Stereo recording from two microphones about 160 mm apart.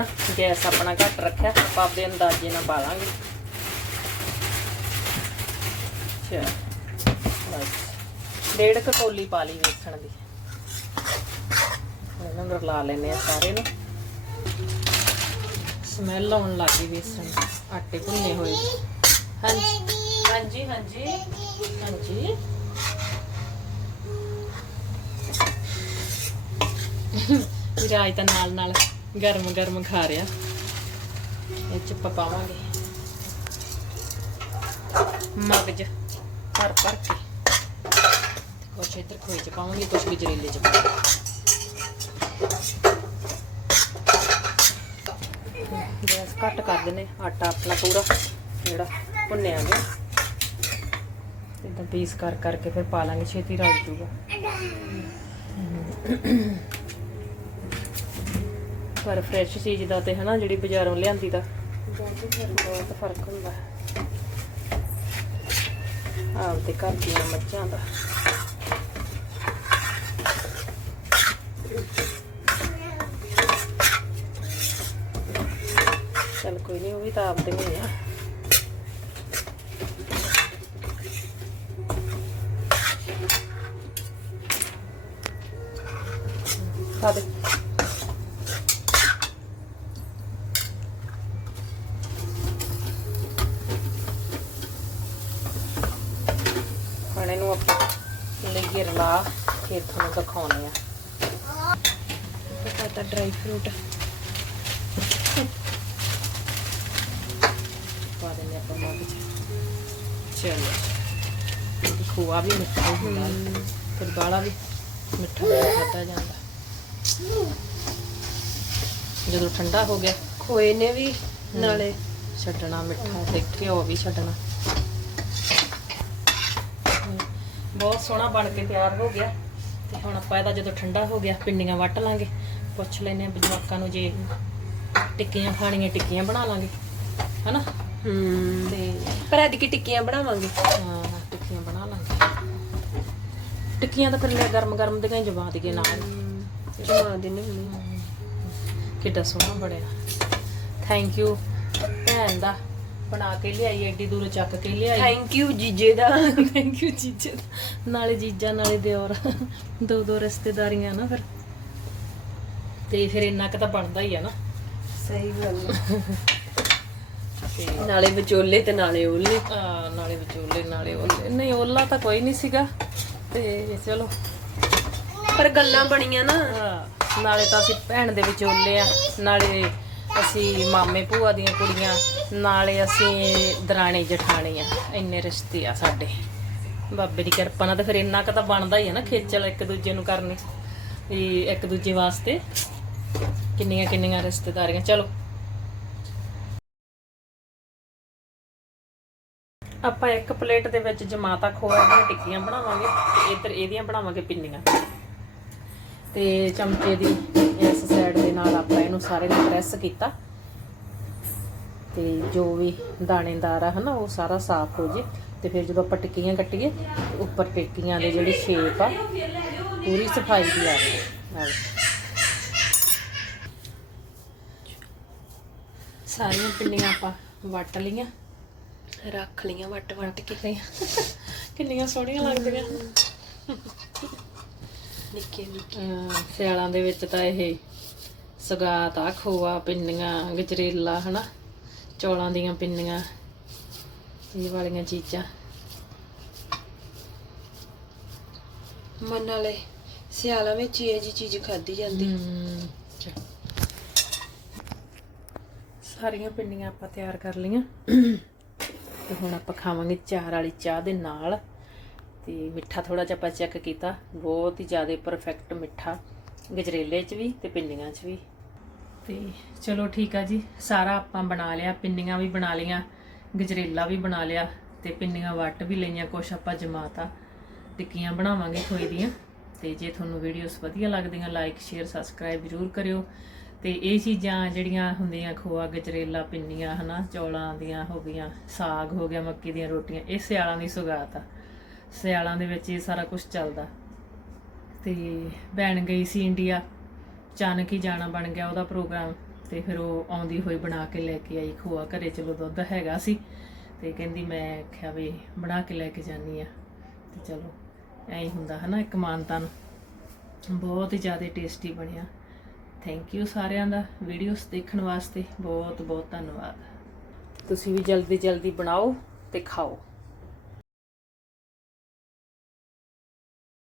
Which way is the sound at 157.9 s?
25° right (ahead or behind).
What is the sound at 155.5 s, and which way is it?
A woman's voice, 10° right (ahead or behind).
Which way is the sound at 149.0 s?
25° right (ahead or behind).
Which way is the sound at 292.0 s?
Centre (ahead or behind).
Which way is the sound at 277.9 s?
Centre (ahead or behind).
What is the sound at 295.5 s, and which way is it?
Speech, centre (ahead or behind).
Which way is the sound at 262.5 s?
Centre (ahead or behind).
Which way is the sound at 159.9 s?
65° right (ahead or behind).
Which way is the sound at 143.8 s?
20° right (ahead or behind).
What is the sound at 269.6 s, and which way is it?
A woman's voice, centre (ahead or behind).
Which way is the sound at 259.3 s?
15° left (ahead or behind).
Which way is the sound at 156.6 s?
35° right (ahead or behind).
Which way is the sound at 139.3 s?
Centre (ahead or behind).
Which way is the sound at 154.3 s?
40° right (ahead or behind).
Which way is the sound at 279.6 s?
Centre (ahead or behind).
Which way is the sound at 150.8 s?
15° right (ahead or behind).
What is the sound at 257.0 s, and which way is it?
Speech, centre (ahead or behind).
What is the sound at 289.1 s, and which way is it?
Speech, centre (ahead or behind).